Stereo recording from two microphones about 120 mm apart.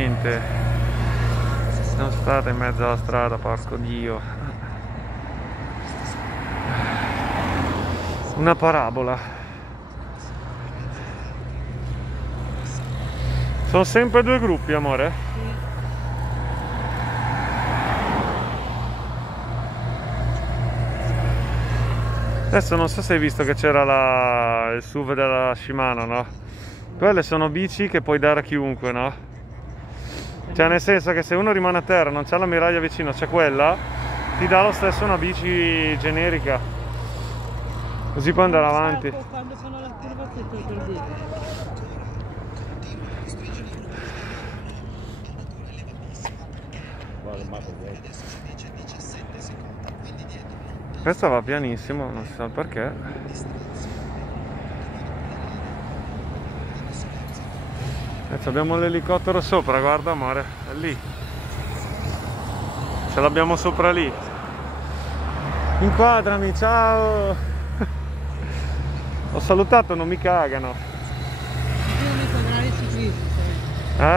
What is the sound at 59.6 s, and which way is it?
Speech, 30° right (ahead or behind).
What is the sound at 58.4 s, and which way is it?
Speech, 30° left (ahead or behind).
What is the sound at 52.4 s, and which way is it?
Speech, 10° left (ahead or behind).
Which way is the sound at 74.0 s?
10° left (ahead or behind).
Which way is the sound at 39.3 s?
90° right.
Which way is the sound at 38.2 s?
25° left (ahead or behind).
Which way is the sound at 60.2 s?
15° right (ahead or behind).